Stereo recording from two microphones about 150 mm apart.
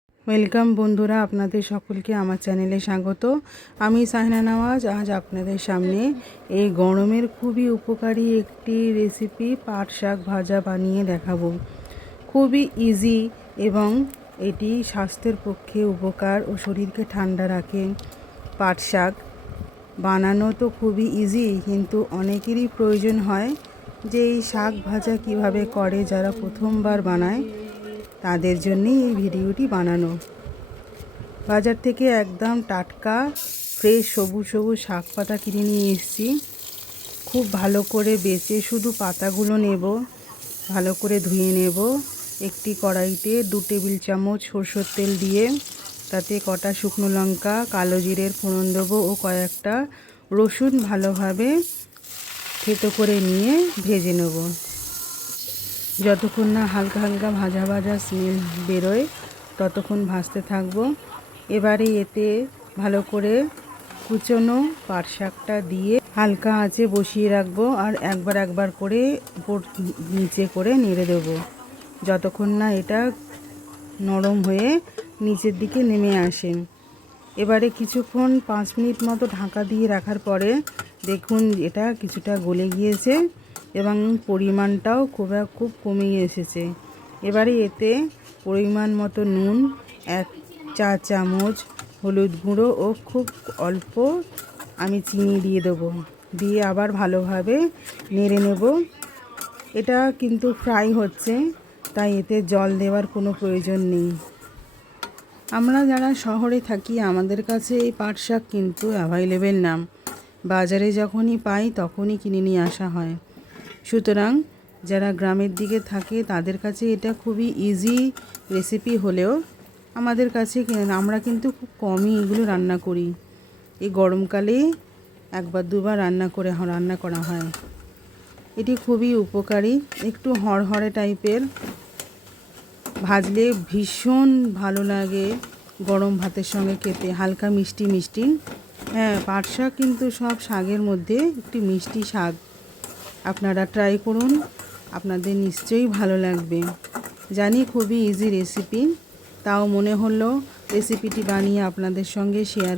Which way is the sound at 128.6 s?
5° right (ahead or behind).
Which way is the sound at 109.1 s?
Centre (ahead or behind).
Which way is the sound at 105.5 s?
10° right (ahead or behind).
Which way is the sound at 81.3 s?
Centre (ahead or behind).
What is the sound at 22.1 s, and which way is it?
Speech, 5° left (ahead or behind).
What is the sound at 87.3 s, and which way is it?
Speech, 10° left (ahead or behind).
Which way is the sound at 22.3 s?
15° left (ahead or behind).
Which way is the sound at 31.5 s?
15° left (ahead or behind).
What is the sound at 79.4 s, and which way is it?
Speech, 15° left (ahead or behind).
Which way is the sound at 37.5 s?
10° left (ahead or behind).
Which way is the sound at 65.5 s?
10° left (ahead or behind).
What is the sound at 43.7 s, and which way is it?
Speech, centre (ahead or behind).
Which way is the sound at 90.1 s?
15° left (ahead or behind).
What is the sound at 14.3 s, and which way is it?
Speech, 10° left (ahead or behind).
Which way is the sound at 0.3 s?
15° left (ahead or behind).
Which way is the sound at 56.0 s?
10° left (ahead or behind).